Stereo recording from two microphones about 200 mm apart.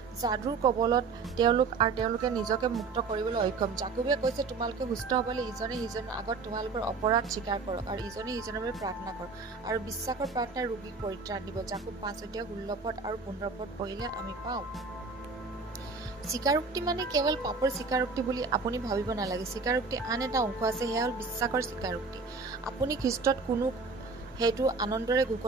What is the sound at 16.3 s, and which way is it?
A woman's voice, 20° right (ahead or behind).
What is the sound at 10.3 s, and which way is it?
Speech, 20° right (ahead or behind).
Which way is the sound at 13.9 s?
20° right (ahead or behind).